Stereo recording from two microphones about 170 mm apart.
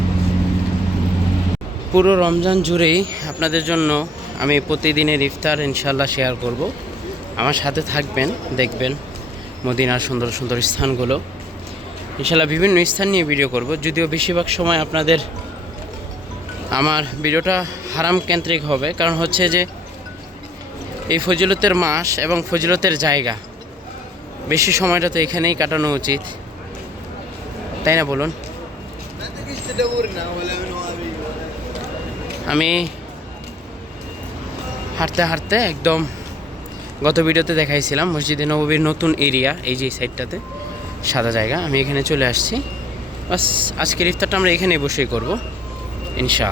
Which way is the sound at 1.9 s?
25° right (ahead or behind).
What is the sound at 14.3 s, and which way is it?
Speech, 30° right (ahead or behind).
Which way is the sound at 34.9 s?
20° right (ahead or behind).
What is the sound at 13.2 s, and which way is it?
Speech, 15° right (ahead or behind).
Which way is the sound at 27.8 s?
15° right (ahead or behind).